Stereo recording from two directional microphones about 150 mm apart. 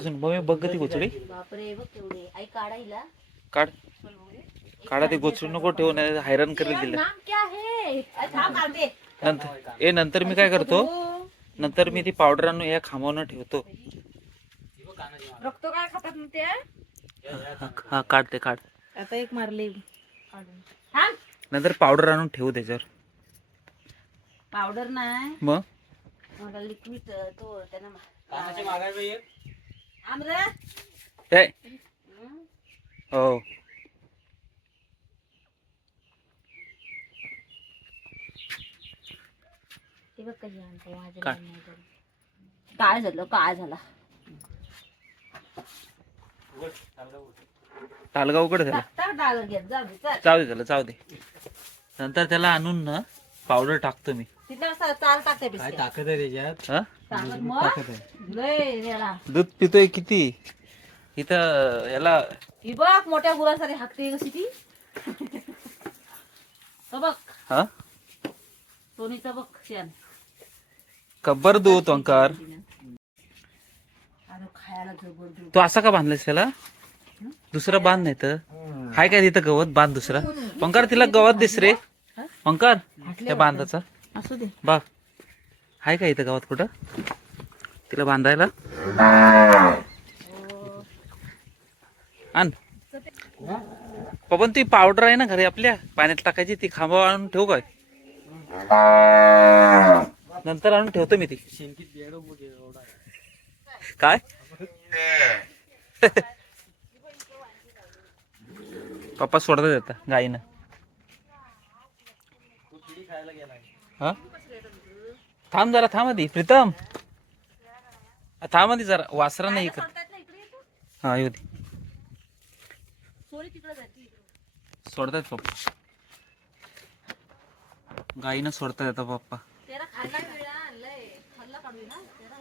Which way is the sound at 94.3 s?
5° left (ahead or behind).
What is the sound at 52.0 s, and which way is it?
Speech, centre (ahead or behind).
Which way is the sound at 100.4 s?
10° right (ahead or behind).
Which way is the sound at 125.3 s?
25° left (ahead or behind).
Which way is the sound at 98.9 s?
55° left (ahead or behind).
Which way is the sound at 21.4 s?
15° left (ahead or behind).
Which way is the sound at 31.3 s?
20° left (ahead or behind).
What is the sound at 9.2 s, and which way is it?
Speech, 10° left (ahead or behind).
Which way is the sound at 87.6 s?
15° left (ahead or behind).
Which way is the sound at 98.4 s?
35° left (ahead or behind).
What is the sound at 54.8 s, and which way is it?
A woman's voice, 40° left (ahead or behind).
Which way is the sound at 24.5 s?
25° left (ahead or behind).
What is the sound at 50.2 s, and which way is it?
Speech, 10° left (ahead or behind).